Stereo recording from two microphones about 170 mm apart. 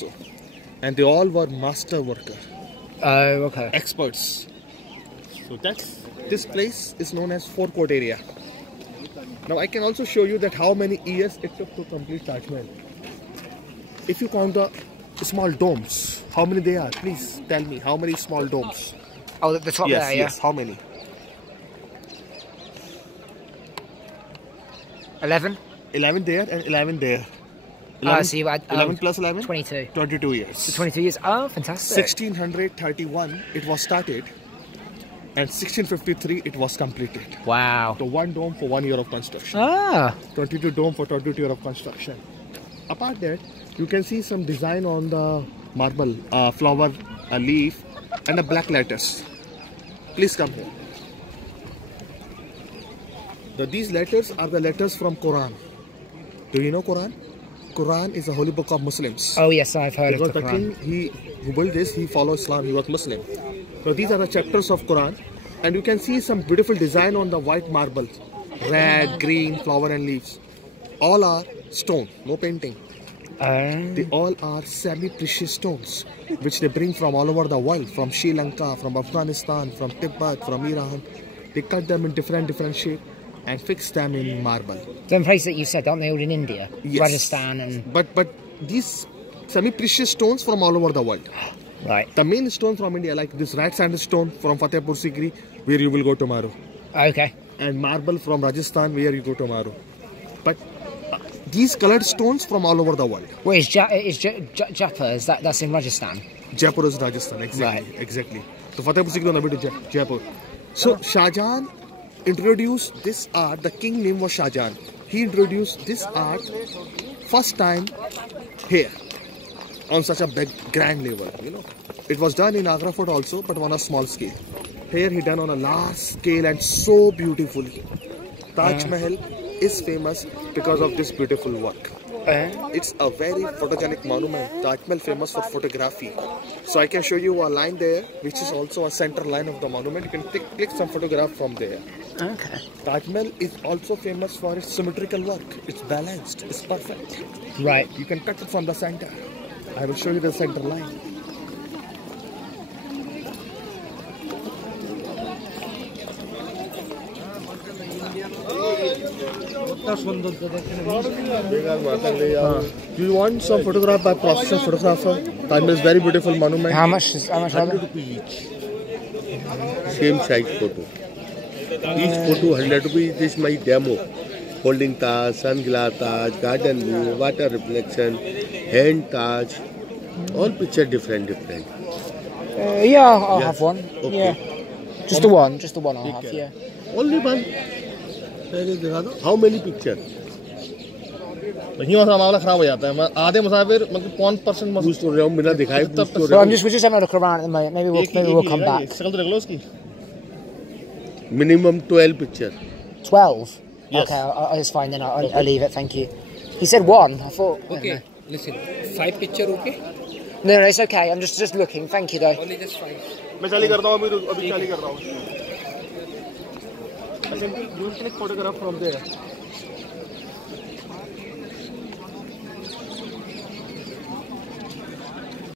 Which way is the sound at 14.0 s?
70° left (ahead or behind).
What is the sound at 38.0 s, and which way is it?
Speech, 50° left (ahead or behind).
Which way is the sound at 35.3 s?
65° left (ahead or behind).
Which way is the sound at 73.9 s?
70° left (ahead or behind).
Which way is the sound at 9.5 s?
70° left (ahead or behind).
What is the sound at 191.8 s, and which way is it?
Speech, 30° left (ahead or behind).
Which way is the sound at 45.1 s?
65° left (ahead or behind).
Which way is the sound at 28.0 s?
5° left (ahead or behind).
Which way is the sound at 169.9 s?
40° left (ahead or behind).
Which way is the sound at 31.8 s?
70° left (ahead or behind).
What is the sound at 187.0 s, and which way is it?
A man's voice, 50° left (ahead or behind).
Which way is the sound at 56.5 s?
70° left (ahead or behind).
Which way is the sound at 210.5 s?
35° left (ahead or behind).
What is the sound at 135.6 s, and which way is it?
Speech, 70° left (ahead or behind).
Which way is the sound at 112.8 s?
70° left (ahead or behind).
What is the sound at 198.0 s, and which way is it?
Speech, 35° left (ahead or behind).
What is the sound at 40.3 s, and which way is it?
Speech, 60° left (ahead or behind).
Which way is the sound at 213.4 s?
15° right (ahead or behind).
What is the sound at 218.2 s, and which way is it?
Speech, 20° right (ahead or behind).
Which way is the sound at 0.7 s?
70° left (ahead or behind).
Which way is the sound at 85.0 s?
50° left (ahead or behind).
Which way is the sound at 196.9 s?
30° left (ahead or behind).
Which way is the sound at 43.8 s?
65° left (ahead or behind).